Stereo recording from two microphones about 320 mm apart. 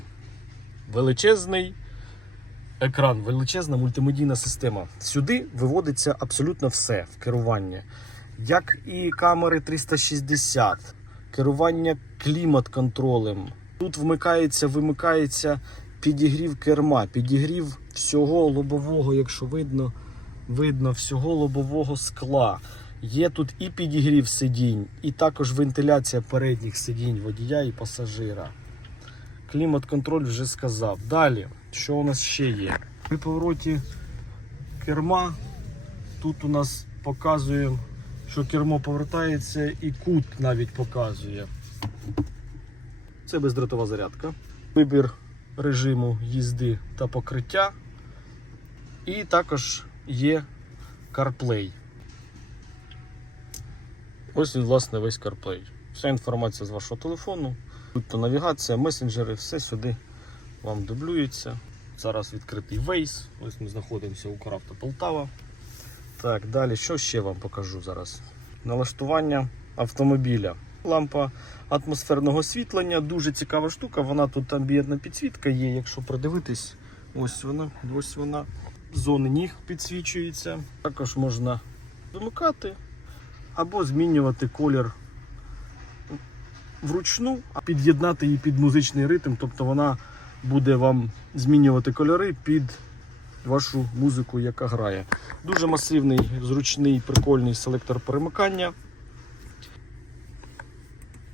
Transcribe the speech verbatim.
Величезний екран, величезна мультимедійна система. Сюди виводиться абсолютно все в керуванні. Як і камери триста шістдесят, керування клімат-контролем. Тут вмикається, вимикається підігрів керма, підігрів всього лобового, якщо видно, видно всього лобового скла. Є тут і підігрів сидінь, і також вентиляція передніх сидінь водія і пасажира. Клімат-контроль вже сказав. Далі, що у нас ще є? При повороті керма, тут у нас показує, що кермо повертається і кут навіть показує. Це бездротова зарядка. Вибір режиму їзди та покриття. І також є CarPlay. Ось він, власне, весь CarPlay. Вся інформація з вашого телефону. Тут навігація, месенджери, все сюди вам дублюється. Зараз відкритий Waze. Ось ми знаходимося у Укравто Полтава. Так, далі, що ще вам покажу зараз? Налаштування автомобіля. Лампа атмосферного освітлення, дуже цікава штука. Вона тут амбієнтна підсвітка є, якщо продивитись. Ось вона, ось вона. Зони ніг підсвічується. Також можна вимикати або змінювати колір вручну, а під'єднати її під музичний ритм, тобто вона буде вам змінювати кольори під вашу музику, яка грає. Дуже масивний, зручний, прикольний селектор перемикання.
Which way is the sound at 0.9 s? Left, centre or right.
Centre.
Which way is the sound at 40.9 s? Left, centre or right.
Centre.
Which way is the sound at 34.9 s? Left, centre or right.
Centre.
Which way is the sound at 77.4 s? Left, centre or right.
Right.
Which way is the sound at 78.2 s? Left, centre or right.
Right.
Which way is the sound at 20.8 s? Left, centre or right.
Centre.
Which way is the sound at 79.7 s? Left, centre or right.
Centre.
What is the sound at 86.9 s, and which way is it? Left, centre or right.
Speech, centre.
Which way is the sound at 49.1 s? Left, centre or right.
Centre.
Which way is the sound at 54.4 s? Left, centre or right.
Centre.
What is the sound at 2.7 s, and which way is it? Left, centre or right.
Speech, centre.